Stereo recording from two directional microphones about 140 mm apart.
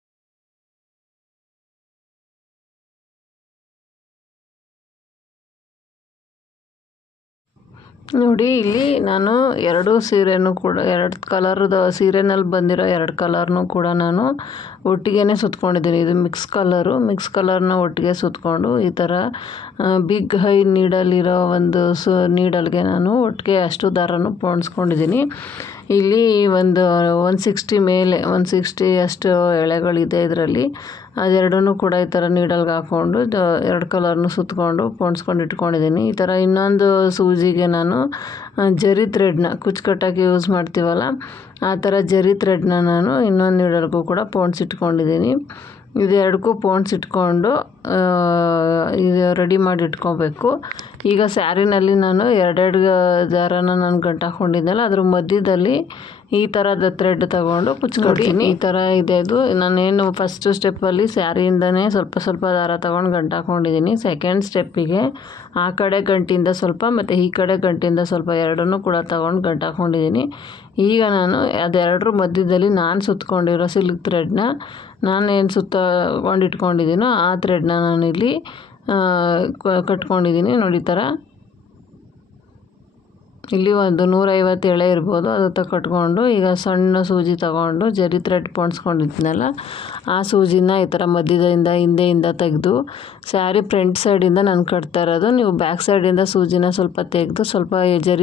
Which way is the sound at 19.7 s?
30° left (ahead or behind).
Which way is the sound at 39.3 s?
25° left (ahead or behind).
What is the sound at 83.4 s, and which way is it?
Speech, 35° left (ahead or behind).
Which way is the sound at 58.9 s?
30° left (ahead or behind).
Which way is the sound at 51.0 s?
40° left (ahead or behind).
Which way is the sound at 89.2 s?
60° left (ahead or behind).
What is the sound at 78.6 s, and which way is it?
Speech, 35° left (ahead or behind).